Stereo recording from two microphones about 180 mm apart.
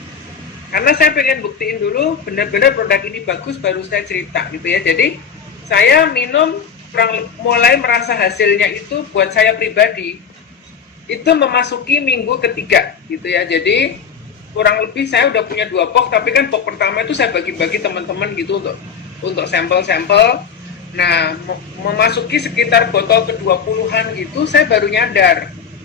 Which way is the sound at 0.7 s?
55° left (ahead or behind).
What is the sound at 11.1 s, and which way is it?
Speech, 70° left (ahead or behind).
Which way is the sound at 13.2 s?
70° left (ahead or behind).